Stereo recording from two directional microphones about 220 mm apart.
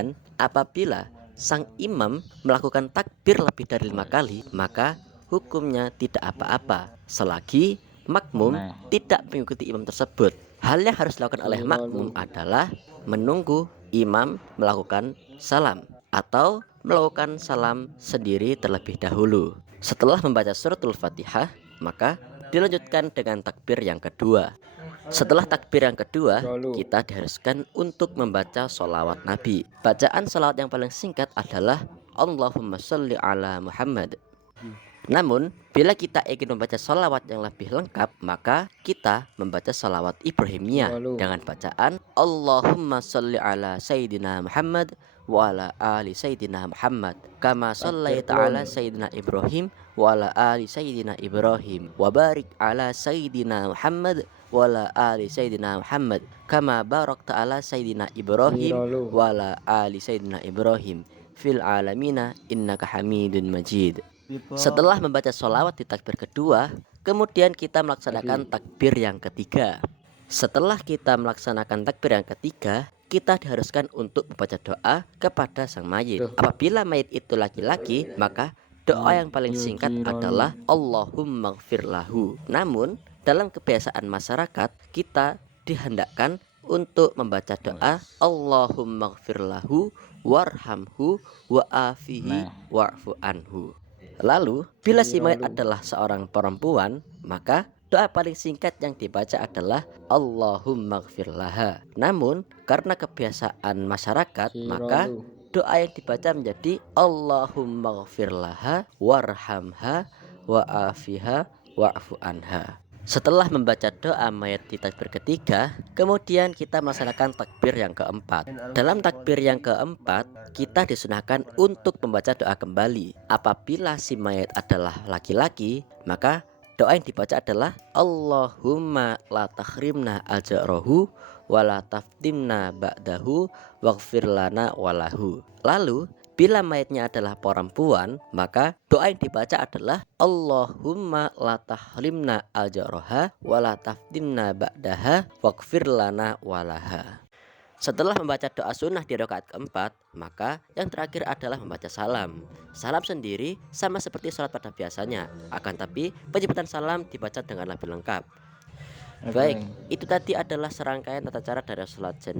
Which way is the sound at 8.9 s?
45° right (ahead or behind).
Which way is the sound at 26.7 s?
45° right (ahead or behind).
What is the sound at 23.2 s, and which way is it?
A man's voice, 45° right (ahead or behind).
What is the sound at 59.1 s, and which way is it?
A man's voice, 50° right (ahead or behind).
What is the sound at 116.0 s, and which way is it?
Speech, 40° right (ahead or behind).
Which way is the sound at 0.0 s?
45° right (ahead or behind).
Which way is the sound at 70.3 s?
45° right (ahead or behind).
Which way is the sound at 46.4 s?
50° right (ahead or behind).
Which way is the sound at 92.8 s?
45° right (ahead or behind).